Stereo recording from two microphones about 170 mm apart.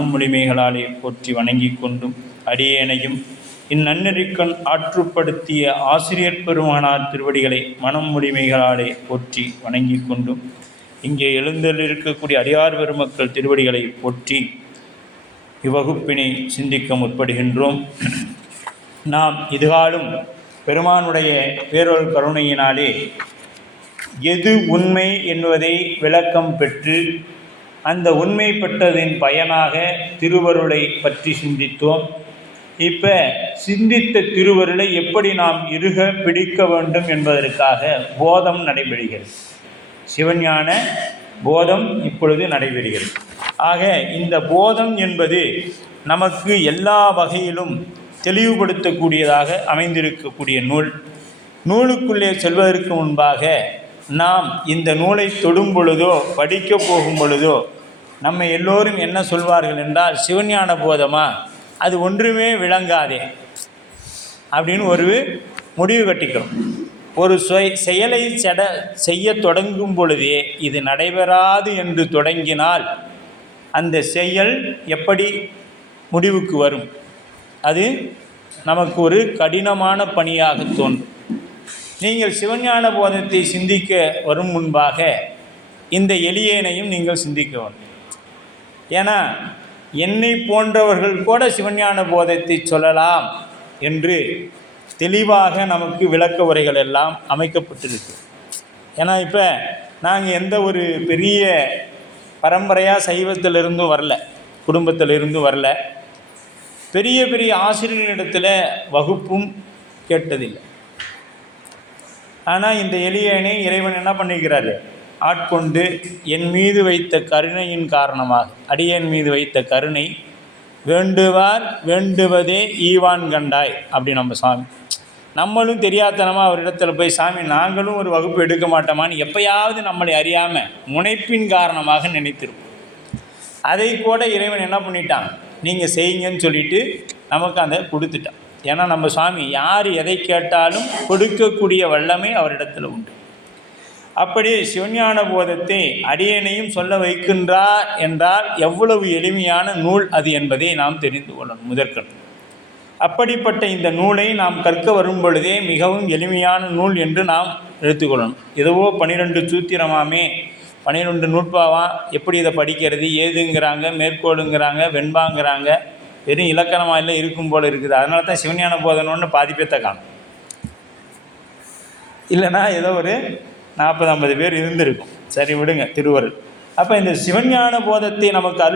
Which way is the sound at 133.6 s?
25° left (ahead or behind).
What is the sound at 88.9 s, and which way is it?
A man's voice, 25° left (ahead or behind).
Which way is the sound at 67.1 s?
25° left (ahead or behind).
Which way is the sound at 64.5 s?
30° left (ahead or behind).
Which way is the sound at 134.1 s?
25° left (ahead or behind).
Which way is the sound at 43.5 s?
30° left (ahead or behind).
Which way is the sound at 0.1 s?
35° left (ahead or behind).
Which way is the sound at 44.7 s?
25° left (ahead or behind).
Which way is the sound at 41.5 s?
15° left (ahead or behind).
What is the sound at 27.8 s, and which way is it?
A man's voice, 15° left (ahead or behind).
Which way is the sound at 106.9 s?
25° left (ahead or behind).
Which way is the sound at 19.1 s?
30° left (ahead or behind).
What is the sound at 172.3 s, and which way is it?
A man's voice, 25° left (ahead or behind).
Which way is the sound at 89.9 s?
25° left (ahead or behind).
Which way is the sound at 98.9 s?
30° left (ahead or behind).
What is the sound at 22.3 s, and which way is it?
Music, 20° left (ahead or behind).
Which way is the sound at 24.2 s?
20° left (ahead or behind).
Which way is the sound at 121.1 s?
25° left (ahead or behind).